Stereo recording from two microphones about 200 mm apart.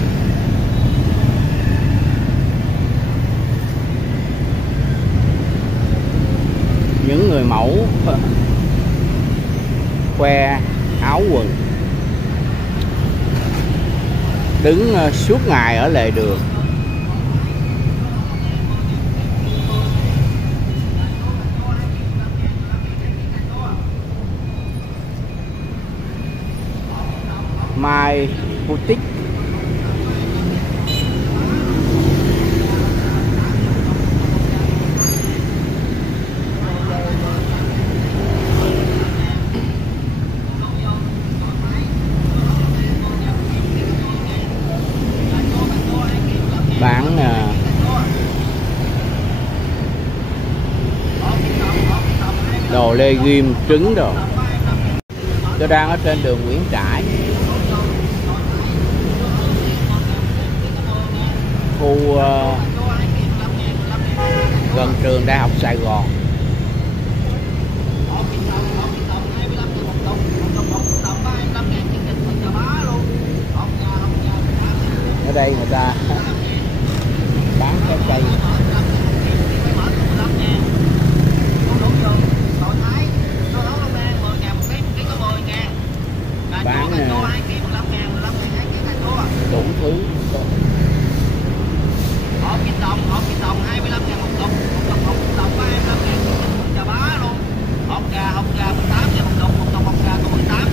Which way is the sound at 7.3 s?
10° right (ahead or behind).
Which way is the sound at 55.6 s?
5° left (ahead or behind).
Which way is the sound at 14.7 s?
Centre (ahead or behind).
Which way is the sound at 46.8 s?
Centre (ahead or behind).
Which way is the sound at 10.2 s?
10° right (ahead or behind).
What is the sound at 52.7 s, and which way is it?
Speech, 5° left (ahead or behind).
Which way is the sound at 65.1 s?
Centre (ahead or behind).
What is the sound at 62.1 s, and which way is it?
Speech, 5° left (ahead or behind).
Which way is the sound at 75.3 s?
20° left (ahead or behind).